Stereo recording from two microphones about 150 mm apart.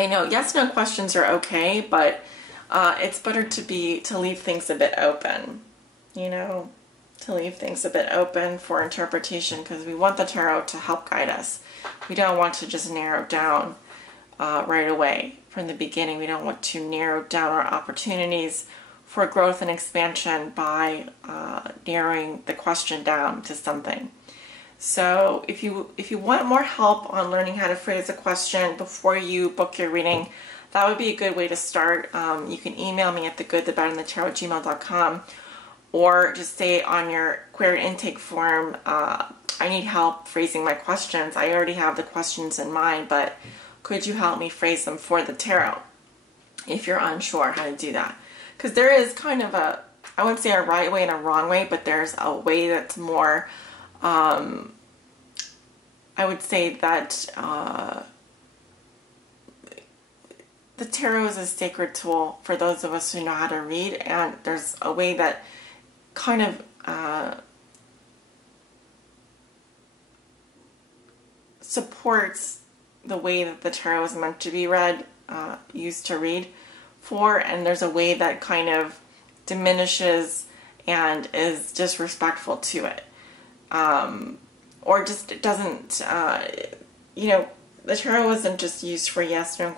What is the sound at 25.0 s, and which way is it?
Speech, 15° right (ahead or behind).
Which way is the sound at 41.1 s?
20° right (ahead or behind).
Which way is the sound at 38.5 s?
10° right (ahead or behind).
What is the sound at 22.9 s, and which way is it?
Speech, 20° right (ahead or behind).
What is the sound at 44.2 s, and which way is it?
Speech, 20° right (ahead or behind).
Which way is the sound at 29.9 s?
15° right (ahead or behind).